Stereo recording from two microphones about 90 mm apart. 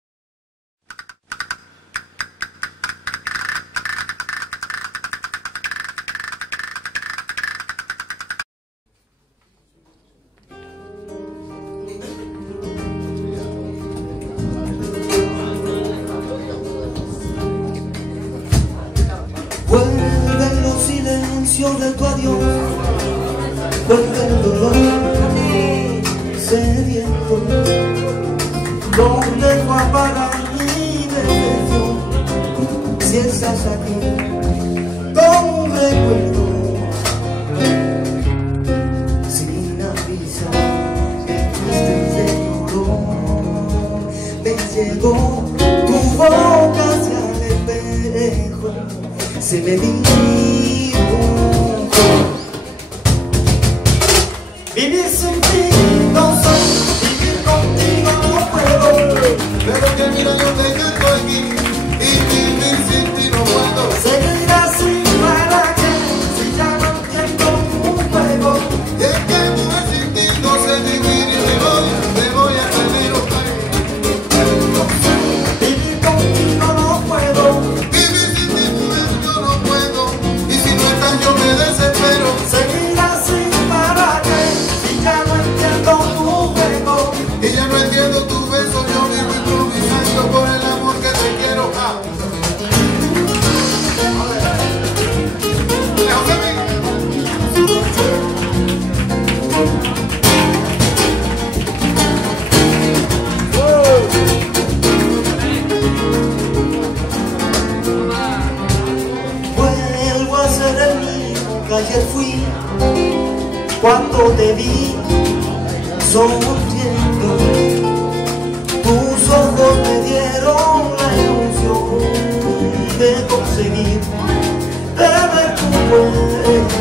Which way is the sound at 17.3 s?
5° right (ahead or behind).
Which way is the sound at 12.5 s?
Centre (ahead or behind).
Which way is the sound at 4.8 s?
35° left (ahead or behind).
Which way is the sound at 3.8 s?
20° left (ahead or behind).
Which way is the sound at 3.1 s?
15° left (ahead or behind).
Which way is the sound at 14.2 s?
5° left (ahead or behind).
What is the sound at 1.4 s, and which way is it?
Computer keyboard, 15° left (ahead or behind).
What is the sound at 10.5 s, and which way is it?
Music, 5° left (ahead or behind).